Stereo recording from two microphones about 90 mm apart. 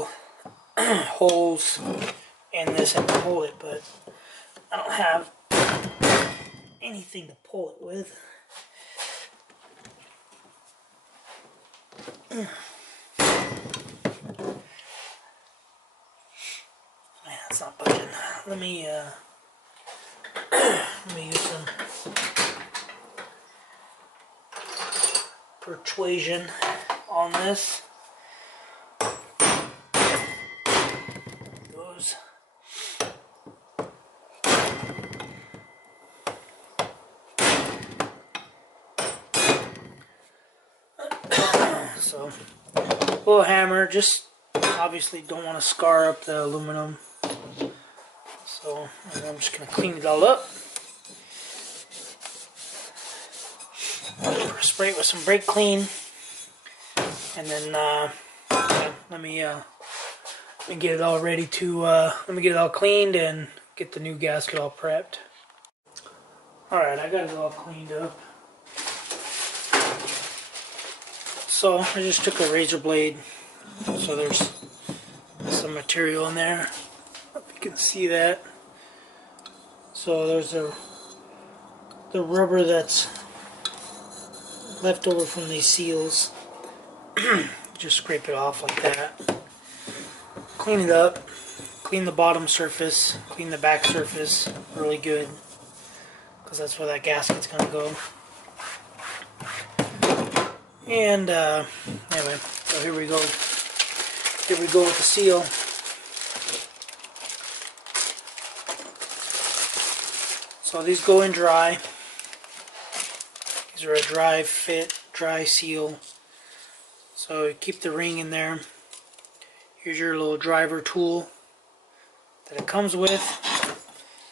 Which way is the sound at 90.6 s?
15° right (ahead or behind).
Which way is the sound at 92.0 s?
15° right (ahead or behind).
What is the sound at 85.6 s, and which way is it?
Speech, 15° right (ahead or behind).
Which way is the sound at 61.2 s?
20° right (ahead or behind).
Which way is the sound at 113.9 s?
5° right (ahead or behind).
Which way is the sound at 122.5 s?
10° right (ahead or behind).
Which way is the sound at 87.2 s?
15° right (ahead or behind).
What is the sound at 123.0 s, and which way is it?
Cutlery, centre (ahead or behind).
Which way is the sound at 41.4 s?
Centre (ahead or behind).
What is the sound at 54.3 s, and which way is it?
Speech, centre (ahead or behind).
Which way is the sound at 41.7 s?
10° right (ahead or behind).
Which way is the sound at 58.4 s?
10° left (ahead or behind).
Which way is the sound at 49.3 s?
15° right (ahead or behind).